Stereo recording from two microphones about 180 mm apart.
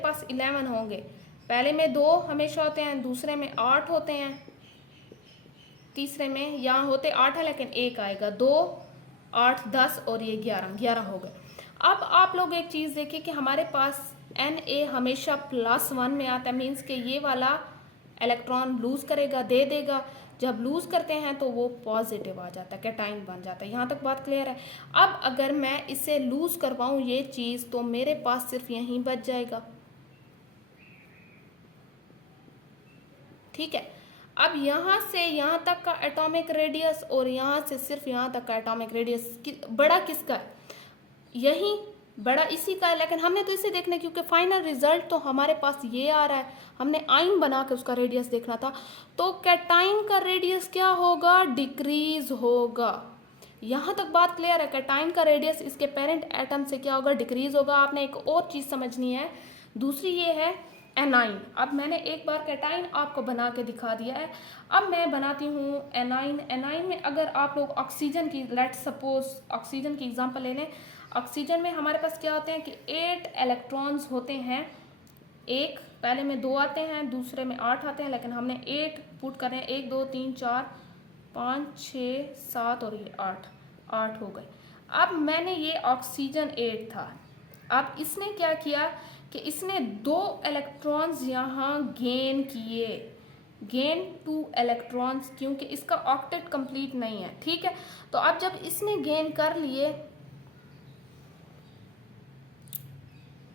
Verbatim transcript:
पास eleven होंगे। पहले में दो हमेशा होते हैं, दूसरे में आठ होते हैं, तीसरे में यहाँ होते आठ है लेकिन एक आएगा, दो आठ दस और ये ग्यारह, ग्यारह हो गए। अब आप लोग एक चीज़ देखिए कि हमारे पास एन ए हमेशा प्लस वन में आता है, मीन्स कि ये वाला इलेक्ट्रॉन लूज़ करेगा, दे देगा। जब लूज़ करते हैं तो वो पॉजिटिव आ जाता है, कैटाइन बन जाता है। यहाँ तक बात क्लियर है। अब अगर मैं इसे लूज़ करवाऊँ ये चीज़ तो मेरे पास सिर्फ यहीं बच जाएगा, ठीक है। अब यहाँ से यहाँ तक का एटॉमिक रेडियस और यहाँ से सिर्फ यहाँ तक का एटॉमिक रेडियस बड़ा किसका है? यही बड़ा इसी का है, लेकिन हमने तो इसे देखना क्योंकि फाइनल रिजल्ट तो हमारे पास ये आ रहा है, हमने आइन बना के उसका रेडियस देखना था। तो कैटाइन का रेडियस क्या होगा? डिक्रीज होगा। यहाँ तक बात क्लियर है। कैटाइन का रेडियस इसके पेरेंट एटम से क्या होगा? डिक्रीज होगा। आपने एक और चीज़ समझनी है, दूसरी ये है एनाइन। अब मैंने एक बार कैटाइन आपको बना के दिखा दिया है, अब मैं बनाती हूँ एनाइन। एनाइन में अगर आप लोग ऑक्सीजन की, लेट सपोज ऑक्सीजन की एग्जांपल ले लें। ऑक्सीजन में हमारे पास क्या होते हैं कि एट इलेक्ट्रॉन्स होते हैं। एक पहले में दो आते हैं, दूसरे में आठ आते हैं, लेकिन हमने एट पुट कर रहे हैं। एक दो तीन चार पाँच छः सात और ये आठ, आठ हो गए। अब मैंने ये ऑक्सीजन एट था, अब इसने क्या किया कि इसने दो इलेक्ट्रॉन्स यहाँ गेन किए, गेन टू इलेक्ट्रॉन्स, क्योंकि इसका ऑक्टेट कंप्लीट नहीं है, ठीक है। तो अब जब इसने गेन कर लिए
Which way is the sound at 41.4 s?
30° left (ahead or behind).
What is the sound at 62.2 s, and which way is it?
A woman's voice, 30° left (ahead or behind).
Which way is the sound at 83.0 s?
25° left (ahead or behind).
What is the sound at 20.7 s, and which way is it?
A woman's voice, 35° left (ahead or behind).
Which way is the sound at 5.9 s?
45° left (ahead or behind).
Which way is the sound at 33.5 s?
35° left (ahead or behind).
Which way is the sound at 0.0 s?
45° left (ahead or behind).